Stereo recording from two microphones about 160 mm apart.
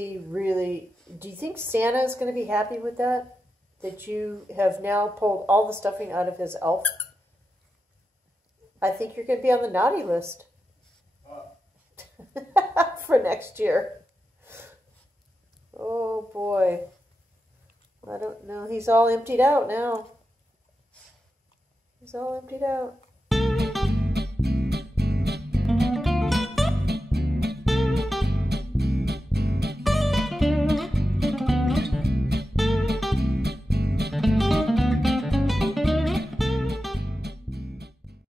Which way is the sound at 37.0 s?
90° right.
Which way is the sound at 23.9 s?
90° right.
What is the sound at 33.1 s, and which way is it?
Music, 90° right.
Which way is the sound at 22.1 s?
15° right (ahead or behind).